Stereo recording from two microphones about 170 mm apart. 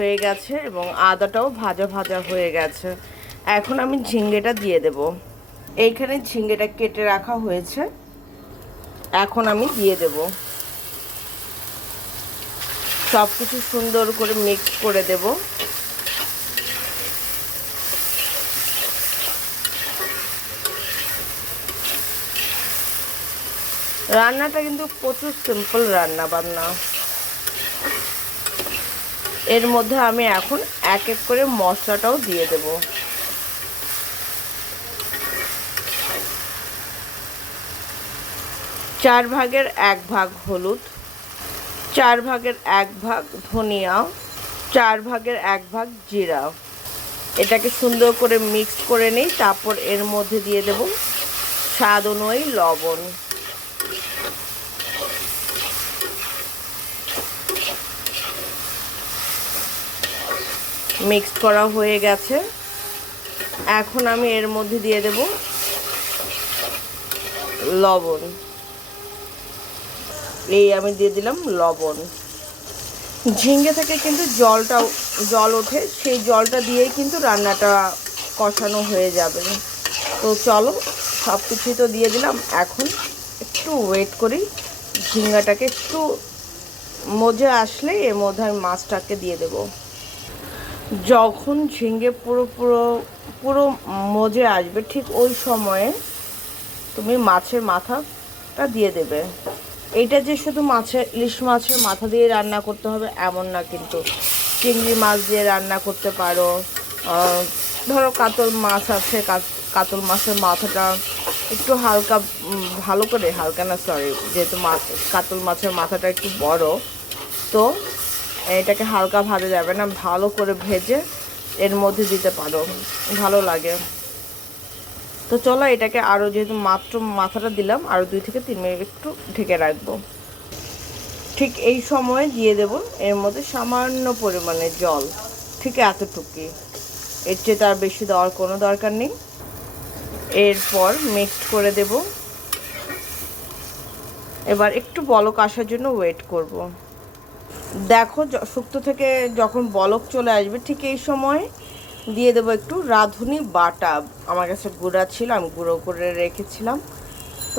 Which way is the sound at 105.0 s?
5° right (ahead or behind).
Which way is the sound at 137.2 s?
10° right (ahead or behind).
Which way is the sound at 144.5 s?
5° left (ahead or behind).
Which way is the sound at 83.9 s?
10° right (ahead or behind).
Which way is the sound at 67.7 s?
5° right (ahead or behind).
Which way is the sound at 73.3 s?
5° right (ahead or behind).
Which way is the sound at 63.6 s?
Centre (ahead or behind).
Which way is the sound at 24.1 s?
5° right (ahead or behind).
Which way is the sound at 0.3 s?
5° right (ahead or behind).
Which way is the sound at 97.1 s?
10° right (ahead or behind).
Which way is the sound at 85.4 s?
10° right (ahead or behind).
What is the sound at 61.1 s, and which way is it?
Speech, 5° right (ahead or behind).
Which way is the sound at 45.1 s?
5° right (ahead or behind).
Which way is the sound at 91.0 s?
5° right (ahead or behind).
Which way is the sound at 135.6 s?
5° right (ahead or behind).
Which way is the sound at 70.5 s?
5° right (ahead or behind).